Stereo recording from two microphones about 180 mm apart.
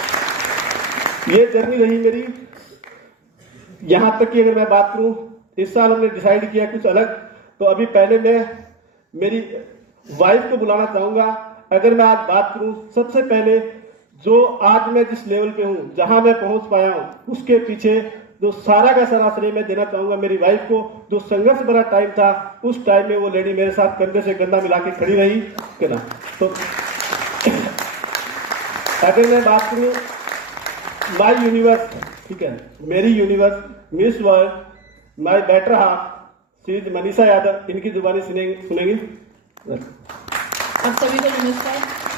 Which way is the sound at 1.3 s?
50° right (ahead or behind).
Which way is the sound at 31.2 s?
50° right (ahead or behind).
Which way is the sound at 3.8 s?
50° right (ahead or behind).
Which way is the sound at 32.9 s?
50° right (ahead or behind).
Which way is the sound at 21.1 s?
50° right (ahead or behind).